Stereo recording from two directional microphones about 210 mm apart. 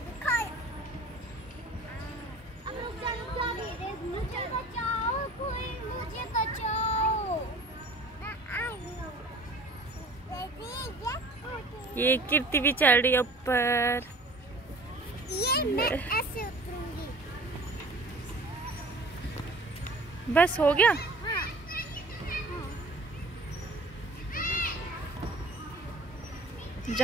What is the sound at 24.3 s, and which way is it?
Children playing, 40° left (ahead or behind).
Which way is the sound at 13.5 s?
15° left (ahead or behind).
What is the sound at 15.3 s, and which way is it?
Children playing, 50° left (ahead or behind).